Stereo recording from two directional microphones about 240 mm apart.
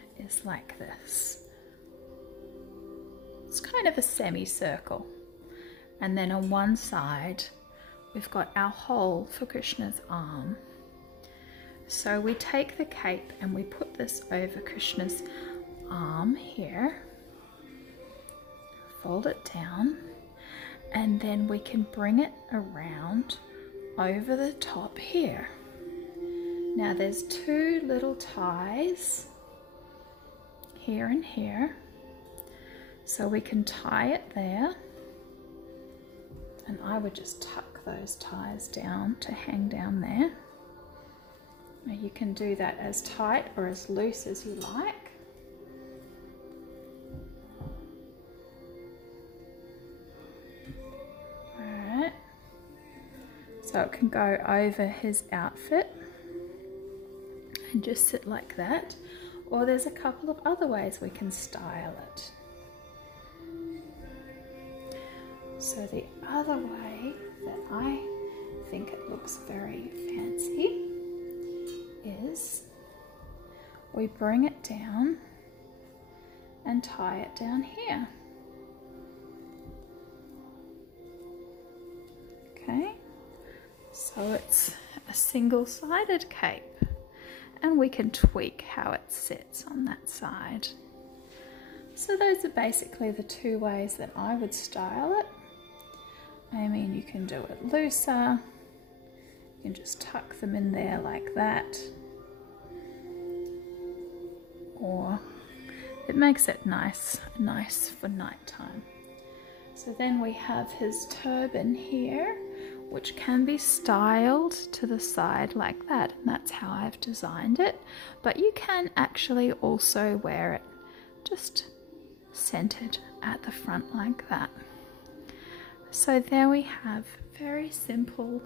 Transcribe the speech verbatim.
is like this. It's kind of a semicircle. And then on one side, we've got our hole for Krishna's arm. So we take the cape and we put this over Krishna's arm here. Fold it down. And then we can bring it around over the top here. Now there's two little ties here and here. So we can tie it there. And I would just tuck those ties down to hang down there. Now you can do that as tight or as loose as you like. Alright. So it can go over his outfit and just sit like that. Or there's a couple of other ways we can style it. So the other way that I think it looks very fancy is we bring it down and tie it down here. Okay, so it's a single-sided cape and we can tweak how it sits on that side. So those are basically the two ways that I would style it. I mean, you can do it looser, you can just tuck them in there like that, or it makes it nice, nice for nighttime. So then we have his turban here, which can be styled to the side like that, and that's how I've designed it, but you can actually also wear it just centered at the front like that. So there we have very simple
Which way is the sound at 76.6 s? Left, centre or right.
Left.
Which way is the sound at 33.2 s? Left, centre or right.
Left.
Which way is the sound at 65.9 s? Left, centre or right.
Left.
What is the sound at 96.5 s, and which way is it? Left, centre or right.
Speech, left.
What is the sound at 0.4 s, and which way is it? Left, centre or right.
Speech, left.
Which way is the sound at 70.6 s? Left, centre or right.
Left.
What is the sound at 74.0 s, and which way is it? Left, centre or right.
A woman's voice, left.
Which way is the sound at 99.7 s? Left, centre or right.
Left.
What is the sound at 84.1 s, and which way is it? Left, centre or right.
Speech, left.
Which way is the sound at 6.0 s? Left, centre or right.
Left.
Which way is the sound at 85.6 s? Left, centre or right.
Left.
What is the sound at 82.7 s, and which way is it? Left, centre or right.
Music, left.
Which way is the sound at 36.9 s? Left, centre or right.
Left.